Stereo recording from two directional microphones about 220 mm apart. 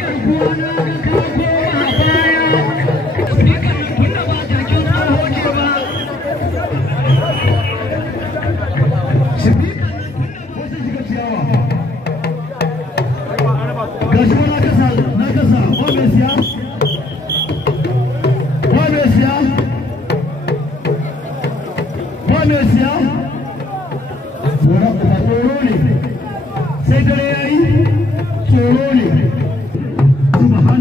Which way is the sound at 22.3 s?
45° left (ahead or behind).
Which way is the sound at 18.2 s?
50° left (ahead or behind).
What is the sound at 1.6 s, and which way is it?
Music, 45° left (ahead or behind).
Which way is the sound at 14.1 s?
45° left (ahead or behind).